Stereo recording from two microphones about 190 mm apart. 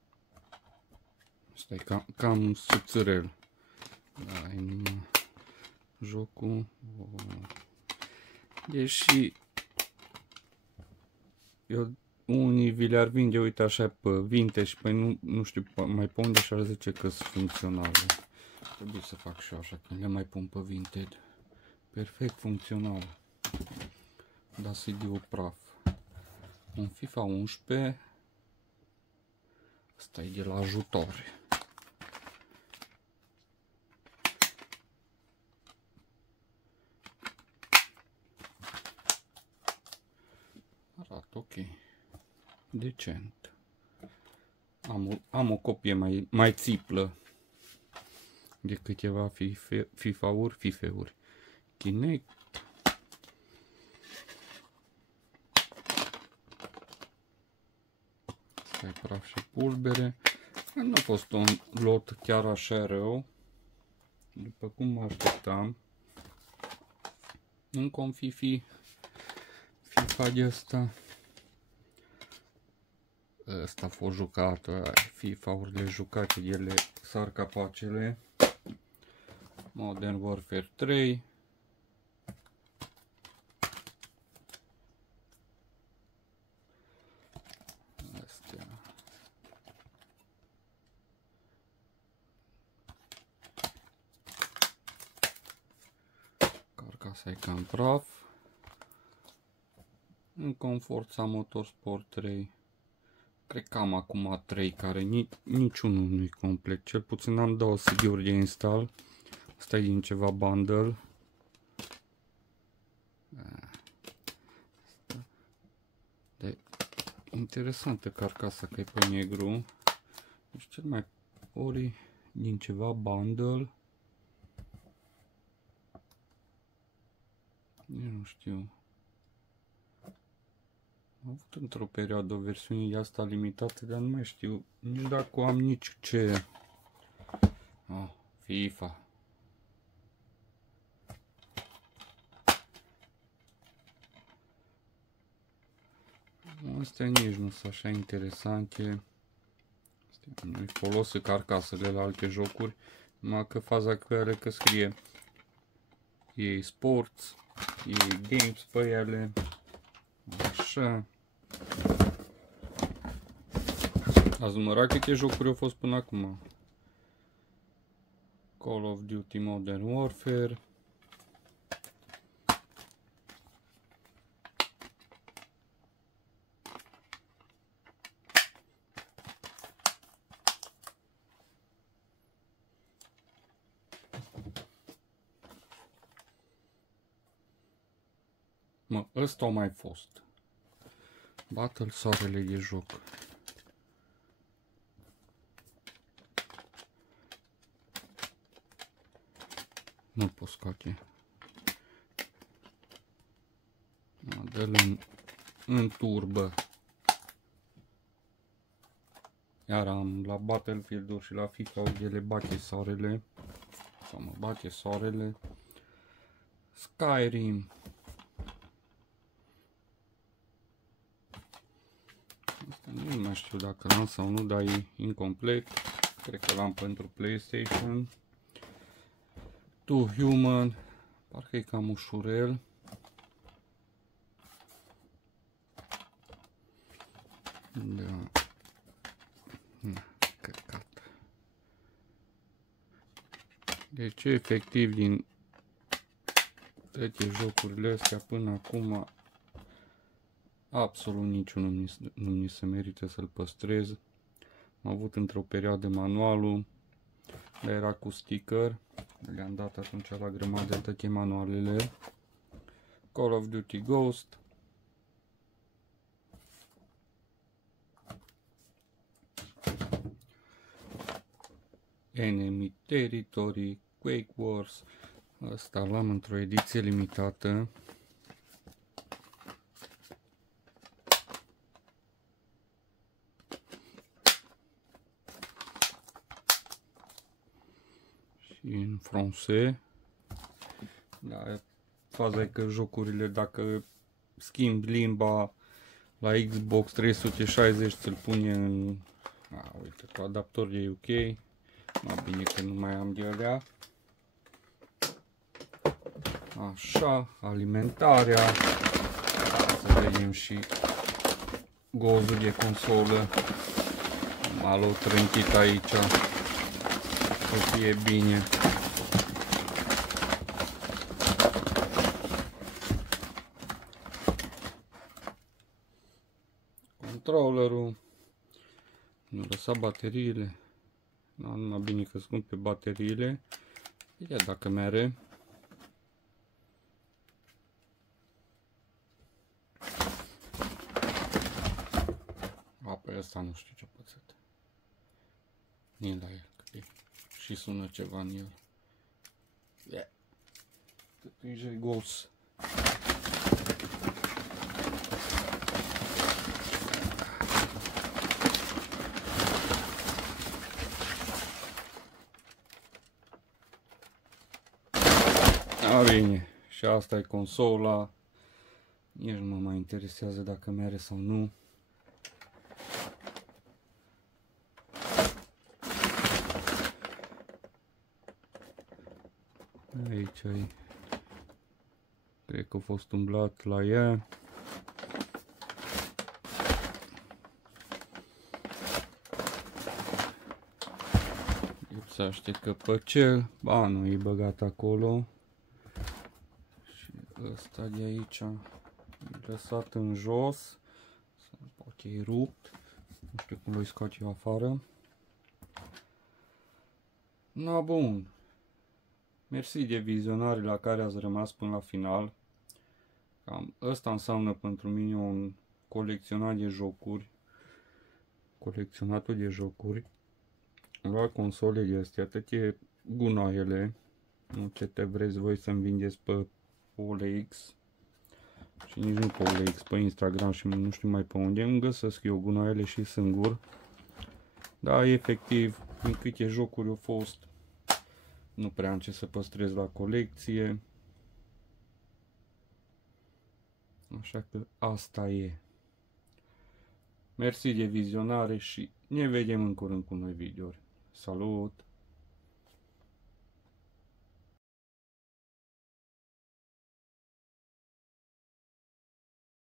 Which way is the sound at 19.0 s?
30° right (ahead or behind).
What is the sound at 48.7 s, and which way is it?
Speech, 50° right (ahead or behind).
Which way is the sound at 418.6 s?
65° right (ahead or behind).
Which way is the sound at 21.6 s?
40° right (ahead or behind).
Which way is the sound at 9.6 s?
5° right (ahead or behind).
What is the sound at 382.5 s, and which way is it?
Speech, 60° right (ahead or behind).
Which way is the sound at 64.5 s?
65° right (ahead or behind).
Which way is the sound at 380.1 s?
60° right (ahead or behind).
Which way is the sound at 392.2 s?
40° right (ahead or behind).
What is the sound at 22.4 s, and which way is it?
Speech, 45° right (ahead or behind).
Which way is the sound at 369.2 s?
40° right (ahead or behind).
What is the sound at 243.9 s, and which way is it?
Speech, 60° right (ahead or behind).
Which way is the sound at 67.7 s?
35° right (ahead or behind).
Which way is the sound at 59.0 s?
70° right (ahead or behind).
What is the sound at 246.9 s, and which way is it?
Speech, 50° right (ahead or behind).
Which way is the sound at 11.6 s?
40° right (ahead or behind).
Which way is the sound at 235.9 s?
15° right (ahead or behind).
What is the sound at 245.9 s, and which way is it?
Cap gun, centre (ahead or behind).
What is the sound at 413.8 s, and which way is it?
Speech, 35° right (ahead or behind).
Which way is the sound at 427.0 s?
35° right (ahead or behind).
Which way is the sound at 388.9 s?
15° left (ahead or behind).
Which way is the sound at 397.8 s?
30° right (ahead or behind).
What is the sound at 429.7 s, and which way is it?
Speech, 45° right (ahead or behind).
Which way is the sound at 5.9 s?
55° right (ahead or behind).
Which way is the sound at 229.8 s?
40° right (ahead or behind).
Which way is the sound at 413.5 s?
40° right (ahead or behind).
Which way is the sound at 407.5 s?
40° right (ahead or behind).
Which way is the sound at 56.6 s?
5° right (ahead or behind).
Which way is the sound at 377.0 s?
15° right (ahead or behind).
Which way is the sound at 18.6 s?
15° right (ahead or behind).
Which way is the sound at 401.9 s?
60° right (ahead or behind).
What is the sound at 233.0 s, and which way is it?
Typewriter, 5° right (ahead or behind).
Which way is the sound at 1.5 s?
40° right (ahead or behind).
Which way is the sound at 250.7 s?
40° right (ahead or behind).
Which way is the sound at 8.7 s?
45° right (ahead or behind).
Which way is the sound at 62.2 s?
45° right (ahead or behind).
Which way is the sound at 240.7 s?
55° right (ahead or behind).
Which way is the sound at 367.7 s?
30° right (ahead or behind).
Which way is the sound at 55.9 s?
20° right (ahead or behind).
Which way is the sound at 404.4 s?
30° right (ahead or behind).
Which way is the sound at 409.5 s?
40° right (ahead or behind).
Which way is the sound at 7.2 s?
10° right (ahead or behind).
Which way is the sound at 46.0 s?
40° right (ahead or behind).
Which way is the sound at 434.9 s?
45° right (ahead or behind).